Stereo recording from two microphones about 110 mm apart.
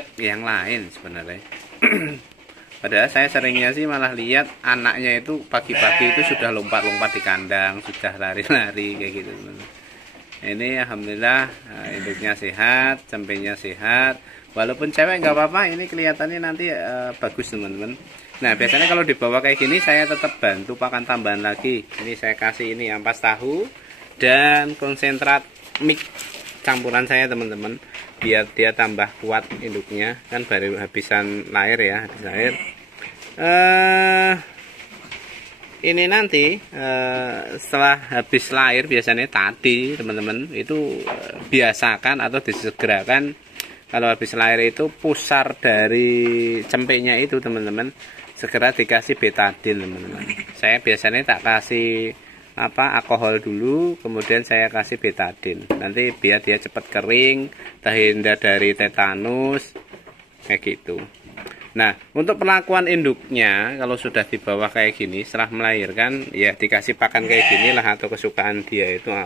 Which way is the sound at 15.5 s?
25° left (ahead or behind).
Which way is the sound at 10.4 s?
10° left (ahead or behind).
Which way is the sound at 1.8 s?
20° left (ahead or behind).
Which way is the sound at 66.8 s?
15° left (ahead or behind).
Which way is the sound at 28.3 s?
15° left (ahead or behind).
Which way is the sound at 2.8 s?
15° left (ahead or behind).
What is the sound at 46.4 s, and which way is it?
Speech, 30° left (ahead or behind).